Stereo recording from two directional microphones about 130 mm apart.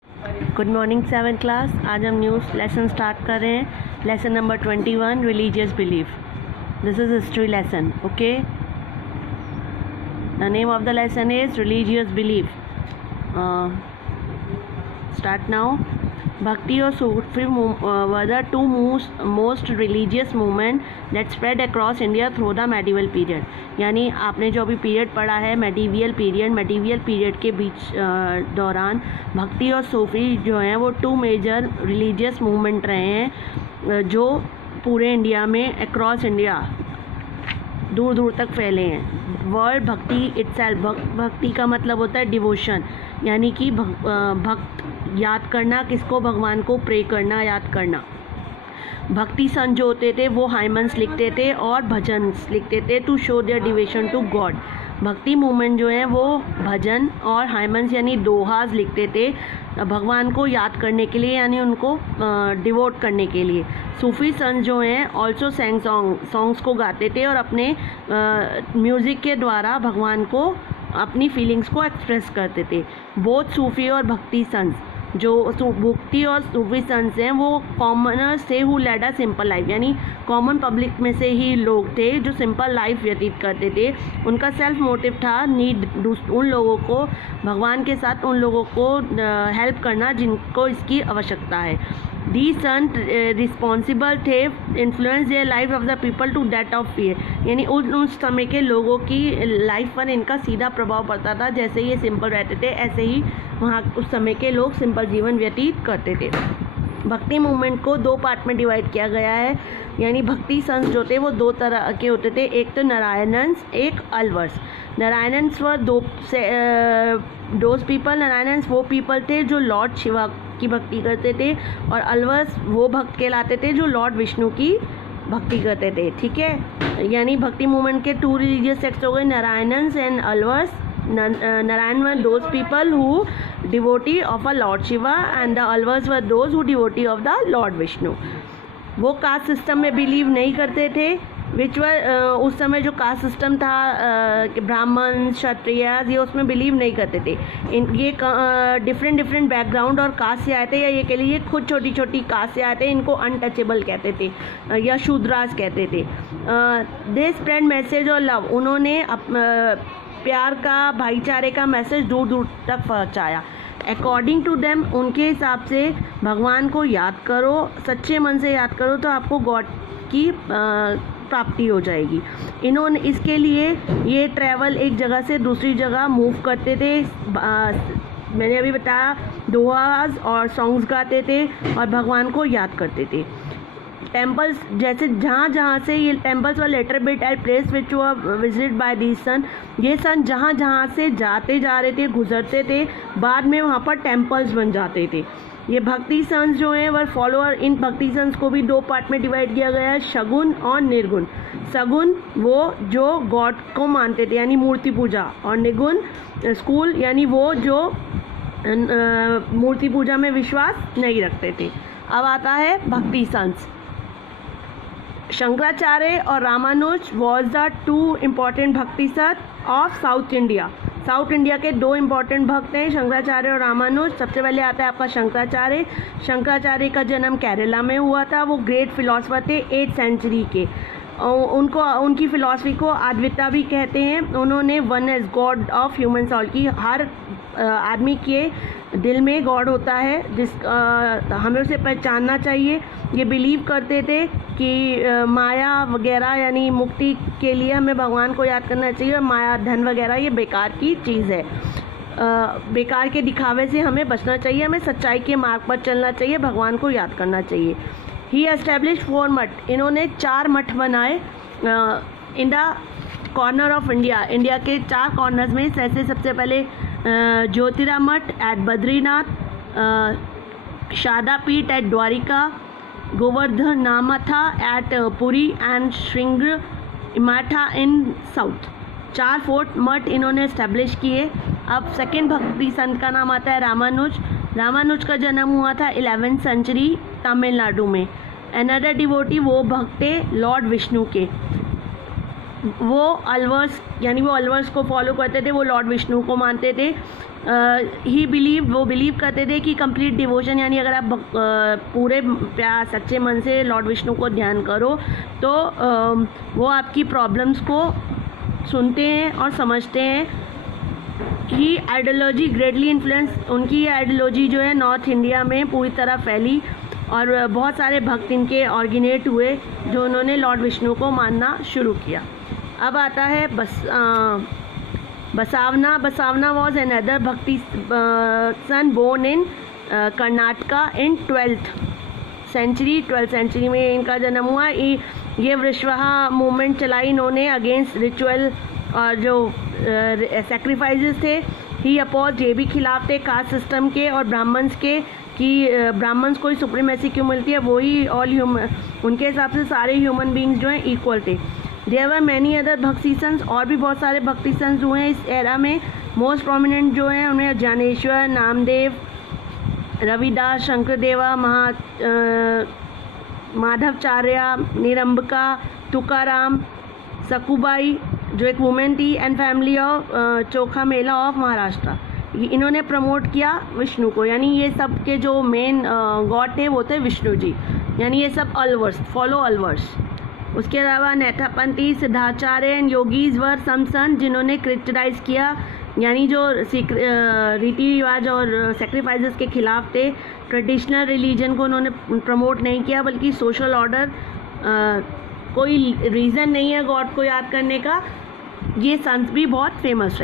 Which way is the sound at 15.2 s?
50° left (ahead or behind).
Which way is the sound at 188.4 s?
45° left (ahead or behind).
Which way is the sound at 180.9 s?
45° left (ahead or behind).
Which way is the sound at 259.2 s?
40° left (ahead or behind).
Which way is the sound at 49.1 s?
55° left (ahead or behind).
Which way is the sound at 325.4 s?
50° left (ahead or behind).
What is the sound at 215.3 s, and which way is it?
A woman's voice, 45° left (ahead or behind).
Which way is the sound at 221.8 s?
30° left (ahead or behind).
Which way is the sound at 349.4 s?
35° left (ahead or behind).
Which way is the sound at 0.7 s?
65° left (ahead or behind).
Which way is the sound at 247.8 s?
30° left (ahead or behind).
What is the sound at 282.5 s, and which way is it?
Speech, 55° left (ahead or behind).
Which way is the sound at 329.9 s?
45° left (ahead or behind).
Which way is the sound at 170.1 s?
45° left (ahead or behind).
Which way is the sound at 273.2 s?
40° left (ahead or behind).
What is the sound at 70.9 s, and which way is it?
Speech, 45° left (ahead or behind).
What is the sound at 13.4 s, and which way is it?
Speech, 50° left (ahead or behind).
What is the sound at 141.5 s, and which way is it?
Speech, 45° left (ahead or behind).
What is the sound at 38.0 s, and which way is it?
Speech, 45° left (ahead or behind).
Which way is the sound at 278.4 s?
40° left (ahead or behind).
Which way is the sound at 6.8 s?
75° left (ahead or behind).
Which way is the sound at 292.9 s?
40° left (ahead or behind).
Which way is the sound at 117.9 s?
40° left (ahead or behind).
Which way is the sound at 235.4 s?
30° left (ahead or behind).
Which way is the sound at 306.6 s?
45° left (ahead or behind).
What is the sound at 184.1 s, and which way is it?
Speech, 45° left (ahead or behind).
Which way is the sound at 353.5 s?
40° left (ahead or behind).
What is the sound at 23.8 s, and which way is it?
Speech, 55° left (ahead or behind).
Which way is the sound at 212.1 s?
50° left (ahead or behind).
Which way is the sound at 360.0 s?
35° left (ahead or behind).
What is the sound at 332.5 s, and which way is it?
A woman's voice, 50° left (ahead or behind).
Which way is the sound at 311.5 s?
60° left (ahead or behind).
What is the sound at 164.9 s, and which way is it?
Speech, 40° left (ahead or behind).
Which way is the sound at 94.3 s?
50° left (ahead or behind).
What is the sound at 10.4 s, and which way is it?
Speech, 65° left (ahead or behind).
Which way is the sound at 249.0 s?
30° left (ahead or behind).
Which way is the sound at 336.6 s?
45° left (ahead or behind).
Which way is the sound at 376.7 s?
40° left (ahead or behind).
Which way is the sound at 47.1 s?
45° left (ahead or behind).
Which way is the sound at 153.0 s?
35° left (ahead or behind).